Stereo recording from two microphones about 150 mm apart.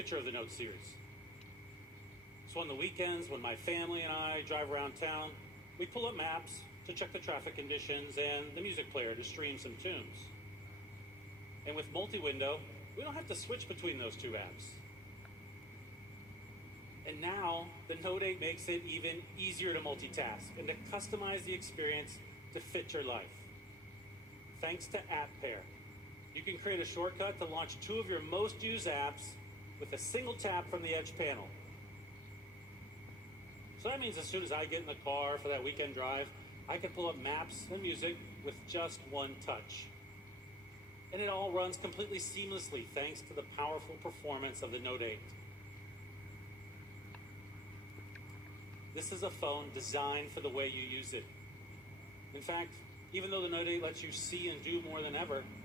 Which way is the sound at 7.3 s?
20° left (ahead or behind).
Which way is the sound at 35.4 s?
25° left (ahead or behind).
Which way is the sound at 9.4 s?
20° left (ahead or behind).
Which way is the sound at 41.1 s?
25° left (ahead or behind).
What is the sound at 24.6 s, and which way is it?
Speech, 20° left (ahead or behind).